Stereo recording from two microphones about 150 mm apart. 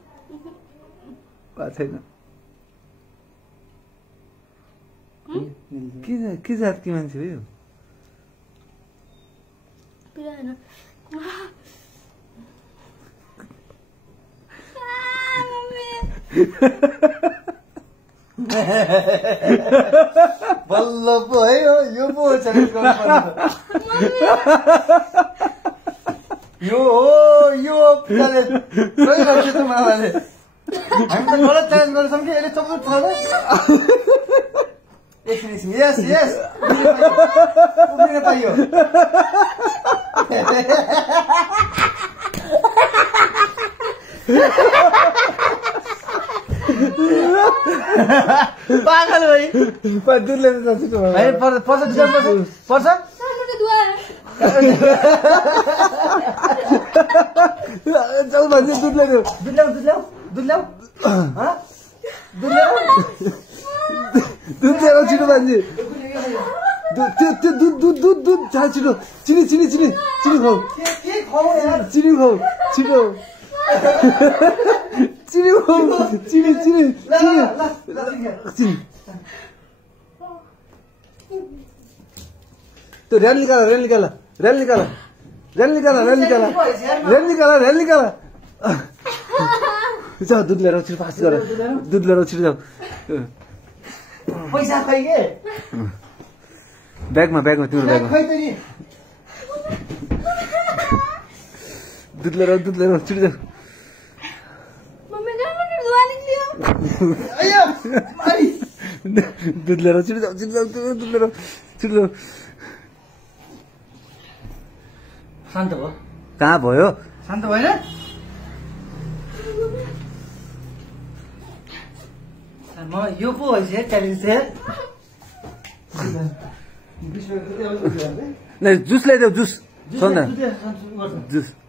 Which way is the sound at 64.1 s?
25° left (ahead or behind).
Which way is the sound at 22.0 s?
15° right (ahead or behind).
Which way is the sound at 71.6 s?
25° left (ahead or behind).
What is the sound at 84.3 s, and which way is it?
A man's voice, 15° left (ahead or behind).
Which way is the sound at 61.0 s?
25° left (ahead or behind).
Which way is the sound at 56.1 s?
15° left (ahead or behind).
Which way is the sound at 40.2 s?
20° right (ahead or behind).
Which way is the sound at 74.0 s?
25° left (ahead or behind).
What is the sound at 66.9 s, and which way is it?
A child's voice, 20° left (ahead or behind).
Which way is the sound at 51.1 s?
Centre (ahead or behind).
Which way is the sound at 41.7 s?
15° right (ahead or behind).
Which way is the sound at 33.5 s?
30° left (ahead or behind).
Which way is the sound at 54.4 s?
35° left (ahead or behind).